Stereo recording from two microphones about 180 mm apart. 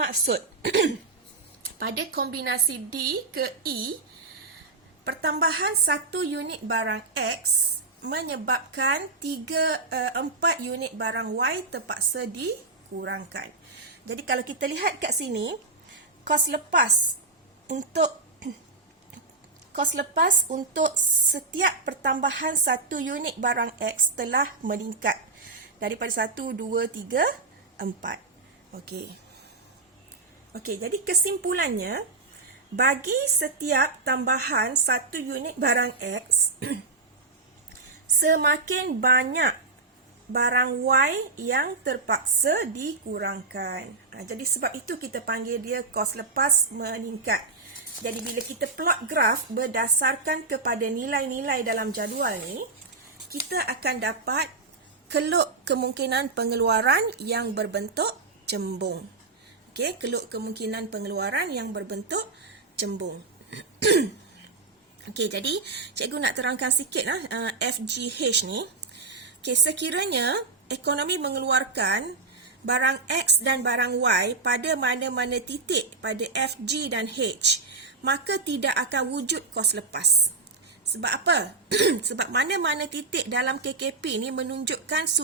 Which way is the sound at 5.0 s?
65° right (ahead or behind).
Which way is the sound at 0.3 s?
70° right (ahead or behind).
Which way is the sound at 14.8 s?
70° right (ahead or behind).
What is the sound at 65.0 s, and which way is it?
A woman's voice, 70° right (ahead or behind).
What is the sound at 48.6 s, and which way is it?
A woman's voice, 55° right (ahead or behind).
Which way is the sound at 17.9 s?
70° right (ahead or behind).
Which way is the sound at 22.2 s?
50° right (ahead or behind).